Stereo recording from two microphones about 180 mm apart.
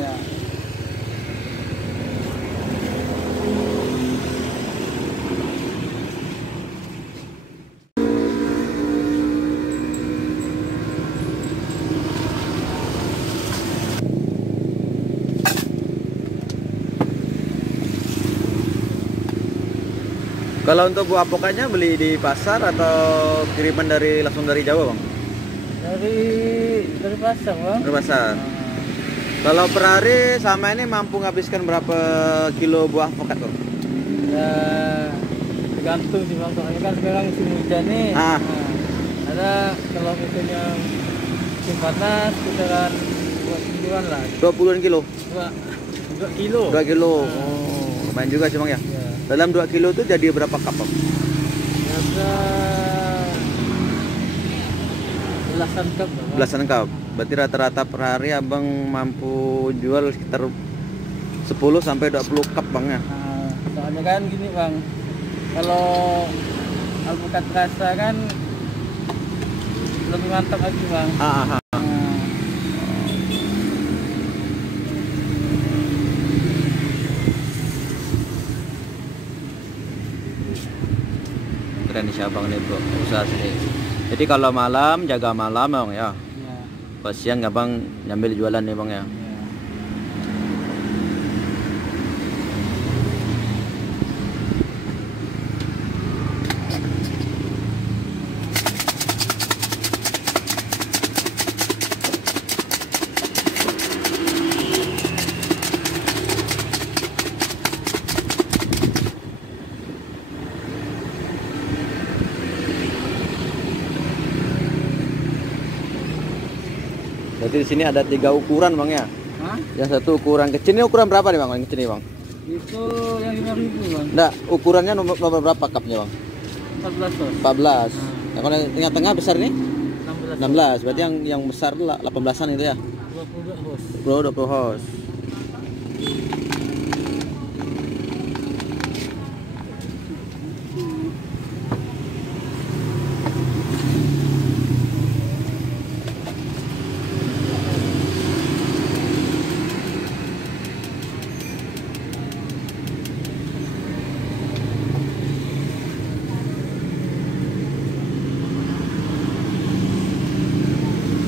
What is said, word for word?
Kalau untuk buah apokannya beli di pasar atau kiriman dari langsung dari Jawa, Bang? Dari dari pasar, Bang. Dari pasar. Nah. Kalau per hari sama ini mampu menghabiskan berapa kilo buah apokat, Bang? Ya tergantung sih, Bang. Soalnya kan sekarang musim hujan nih. Ah. Nah, ada kalau misalnya musim panas sekitaran dua puluhan lah. dua puluhan kilo? dua kilo. dua kilo. Nah. Oh, lumayan juga sih, Bang ya? Ya. Dalam dua kilo itu jadi berapa cup, Bang? Ada belasan cup. Bang. Belasan cup. Berarti rata-rata per hari Abang mampu jual sekitar sepuluh sampai dua puluh cup, Bang ya. Nah, soalnya kan gini, Bang. Kalau alpukat rasa kan lebih mantap lagi, Bang. Ah, ah. Keren nih Abang nih, bro, usaha sini. Jadi kalau malam jaga malam, Bang ya. Iya. Pas siang Abang nyambil jualan nih, Bang ya. Iya. Jadi di sini ada tiga ukuran, Bang ya. Hah? Yang satu ukuran kecil, ini ukuran berapa nih, Bang? Yang kecil nih, Bang? Itu yang lima ribu, Bang. Enggak, ukurannya nomor, nomor berapa cupnya, Bang? empat belas. empat belas. Nah. Nah, kalau yang tengah-tengah besar ini? enam belas. enam belas. Berarti nah. yang yang besar delapan belasan itu ya? dua puluh dua hos. dua puluh hos.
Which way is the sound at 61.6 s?
15° left (ahead or behind).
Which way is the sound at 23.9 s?
15° left (ahead or behind).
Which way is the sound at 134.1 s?
30° left (ahead or behind).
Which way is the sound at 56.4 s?
15° left (ahead or behind).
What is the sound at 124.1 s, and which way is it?
Speech, 15° left (ahead or behind).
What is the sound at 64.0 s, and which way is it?
Speech, 10° right (ahead or behind).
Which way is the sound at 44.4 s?
20° left (ahead or behind).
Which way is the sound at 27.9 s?
15° left (ahead or behind).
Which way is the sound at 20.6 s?
15° left (ahead or behind).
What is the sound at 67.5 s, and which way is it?
Speech, 10° left (ahead or behind).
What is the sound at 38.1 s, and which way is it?
Speech, 15° left (ahead or behind).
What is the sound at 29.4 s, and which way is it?
Speech, 15° left (ahead or behind).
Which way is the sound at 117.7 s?
10° left (ahead or behind).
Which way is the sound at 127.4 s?
25° left (ahead or behind).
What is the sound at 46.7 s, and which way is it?
Speech, 15° left (ahead or behind).